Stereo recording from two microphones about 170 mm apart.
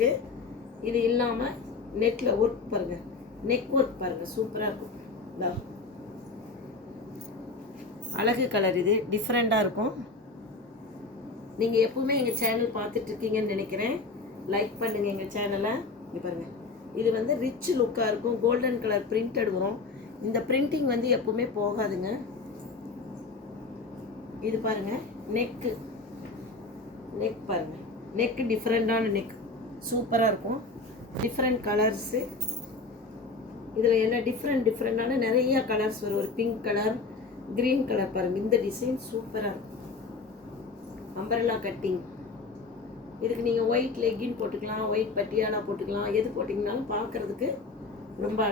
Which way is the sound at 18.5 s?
65° right (ahead or behind).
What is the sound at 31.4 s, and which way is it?
A woman's voice, 60° right (ahead or behind).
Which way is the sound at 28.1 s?
55° right (ahead or behind).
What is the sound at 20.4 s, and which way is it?
A woman's voice, 80° right.